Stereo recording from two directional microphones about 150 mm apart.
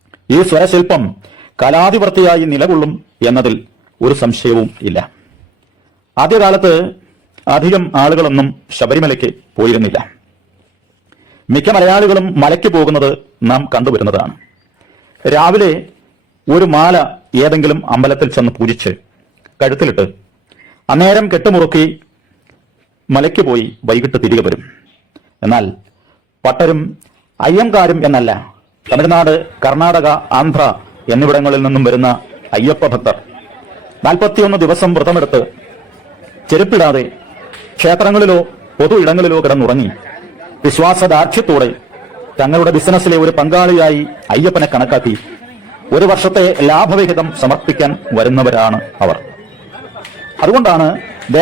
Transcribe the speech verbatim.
ഈ സ്വരശില്പം കലാധിപർത്തിയായി നിലകൊള്ളും എന്നതിൽ ഒരു സംശയവും ഇല്ല. ആദ്യകാലത്ത് അധികം ആളുകളൊന്നും ശബരിമലയ്ക്ക് പോയിരുന്നില്ല. മിക്ക മലയാളികളും മലയ്ക്ക് പോകുന്നത് നാം കണ്ടുവരുന്നതാണ്. രാവിലെ ഒരു മാല ഏതെങ്കിലും അമ്പലത്തിൽ ചെന്ന് പൂജിച്ച് കഴുത്തിലിട്ട് അന്നേരം കെട്ടുമുറുക്കി മലയ്ക്ക് പോയി വൈകിട്ട് തിരികെ വരും. എന്നാൽ പട്ടരും അയ്യങ്കാരും എന്നല്ല, തമിഴ്നാട്, കർണാടക, ആന്ധ്ര എന്നിവിടങ്ങളിൽ നിന്നും വരുന്ന അയ്യപ്പ ഭക്തർ നാൽപ്പത്തിയൊന്ന് ദിവസം വ്രതമെടുത്ത് ചെരുപ്പിടാതെ ക്ഷേത്രങ്ങളിലോ പൊതു ഇടങ്ങളിലോ കിടന്നുറങ്ങി വിശ്വാസദാർഢ്യത്തോടെ തങ്ങളുടെ ബിസിനസ്സിലെ ഒരു പങ്കാളിയായി അയ്യപ്പനെ കണക്കാക്കി ഒരു വർഷത്തെ ലാഭവിഹിതം സമർപ്പിക്കാൻ വരുന്നവരാണ് അവർ. അതുകൊണ്ടാണ്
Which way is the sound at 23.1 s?
20° right (ahead or behind).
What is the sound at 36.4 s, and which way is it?
A man's voice, 25° right (ahead or behind).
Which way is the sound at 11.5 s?
30° right (ahead or behind).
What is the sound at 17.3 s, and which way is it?
A man's voice, 25° right (ahead or behind).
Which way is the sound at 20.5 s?
25° right (ahead or behind).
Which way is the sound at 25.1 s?
25° right (ahead or behind).